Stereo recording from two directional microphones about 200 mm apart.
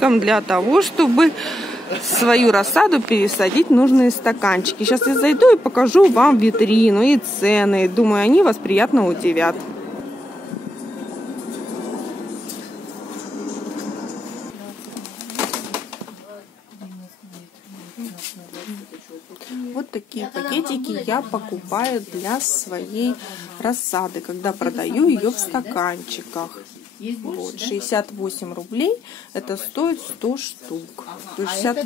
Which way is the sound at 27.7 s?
15° left (ahead or behind).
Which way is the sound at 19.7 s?
20° left (ahead or behind).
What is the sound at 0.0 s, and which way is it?
Speech, centre (ahead or behind).